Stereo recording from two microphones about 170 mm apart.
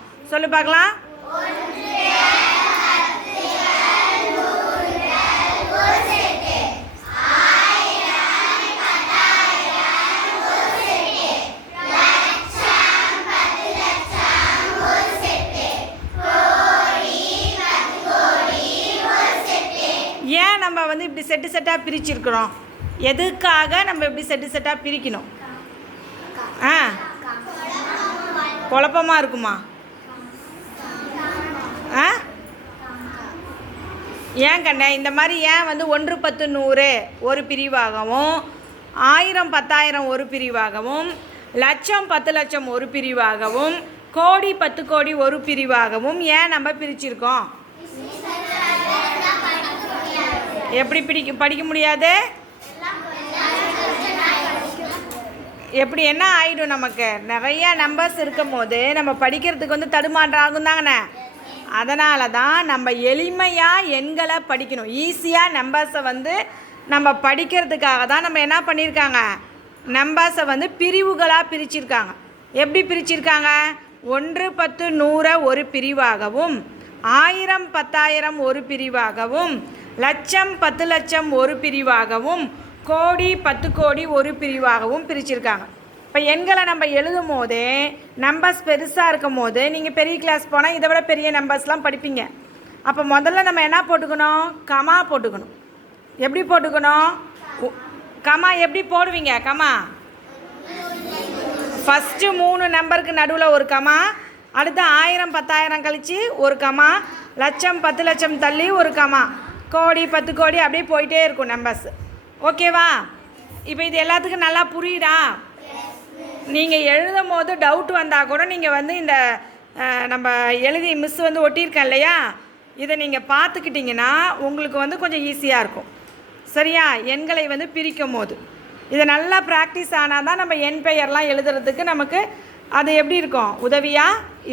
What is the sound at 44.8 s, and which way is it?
A woman's voice, 5° right (ahead or behind).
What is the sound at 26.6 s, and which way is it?
A woman's voice, centre (ahead or behind).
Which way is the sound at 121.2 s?
Centre (ahead or behind).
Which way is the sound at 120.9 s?
25° right (ahead or behind).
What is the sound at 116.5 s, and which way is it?
A woman's voice, 5° right (ahead or behind).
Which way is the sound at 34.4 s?
Centre (ahead or behind).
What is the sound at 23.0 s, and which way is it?
A woman's voice, centre (ahead or behind).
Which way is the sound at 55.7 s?
5° left (ahead or behind).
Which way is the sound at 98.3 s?
10° left (ahead or behind).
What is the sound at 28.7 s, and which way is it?
A woman's voice, centre (ahead or behind).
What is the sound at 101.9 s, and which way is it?
A woman's voice, 5° left (ahead or behind).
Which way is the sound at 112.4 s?
5° left (ahead or behind).